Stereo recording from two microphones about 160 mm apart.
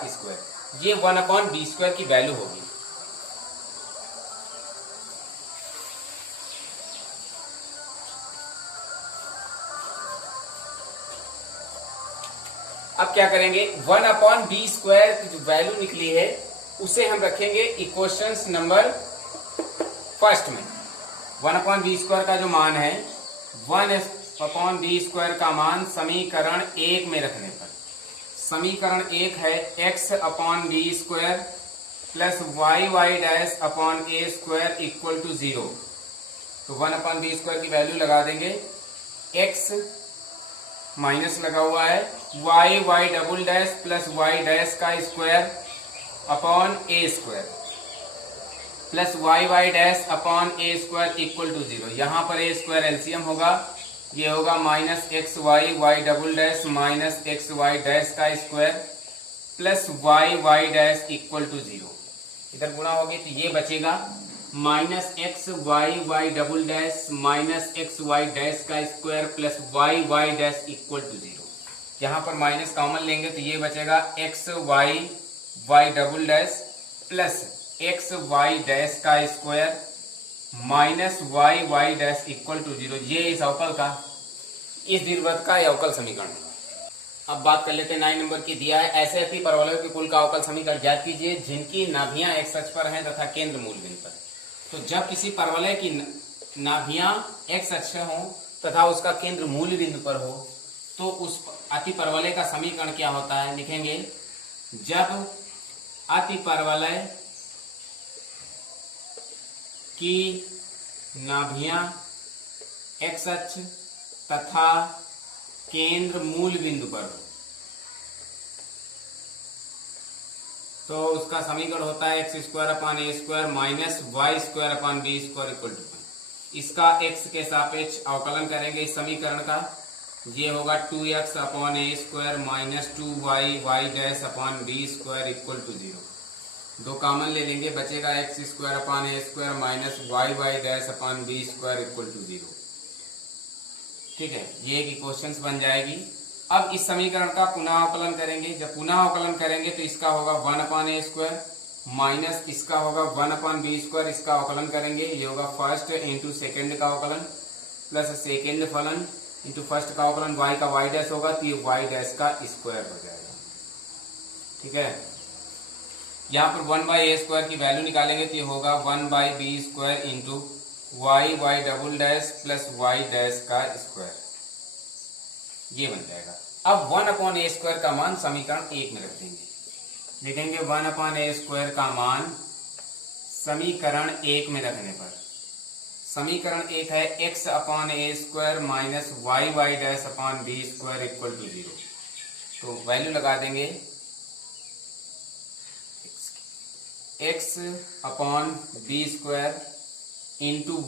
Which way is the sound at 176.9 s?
20° left (ahead or behind).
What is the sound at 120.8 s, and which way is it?
A man's voice, 30° left (ahead or behind).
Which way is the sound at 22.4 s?
15° left (ahead or behind).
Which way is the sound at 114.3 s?
25° left (ahead or behind).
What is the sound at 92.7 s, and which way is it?
Speech, 35° left (ahead or behind).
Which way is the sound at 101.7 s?
35° left (ahead or behind).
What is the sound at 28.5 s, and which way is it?
Speech, 20° left (ahead or behind).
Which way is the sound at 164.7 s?
20° left (ahead or behind).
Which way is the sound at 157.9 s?
20° left (ahead or behind).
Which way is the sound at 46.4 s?
15° left (ahead or behind).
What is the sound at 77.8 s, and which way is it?
Speech, centre (ahead or behind).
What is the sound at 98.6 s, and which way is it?
Speech, 30° left (ahead or behind).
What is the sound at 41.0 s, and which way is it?
Speech, 15° left (ahead or behind).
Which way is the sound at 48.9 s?
10° left (ahead or behind).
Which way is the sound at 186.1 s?
20° left (ahead or behind).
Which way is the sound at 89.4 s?
25° left (ahead or behind).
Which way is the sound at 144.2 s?
25° left (ahead or behind).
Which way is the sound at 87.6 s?
20° left (ahead or behind).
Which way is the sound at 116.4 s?
20° left (ahead or behind).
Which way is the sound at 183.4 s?
15° left (ahead or behind).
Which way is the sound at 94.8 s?
35° left (ahead or behind).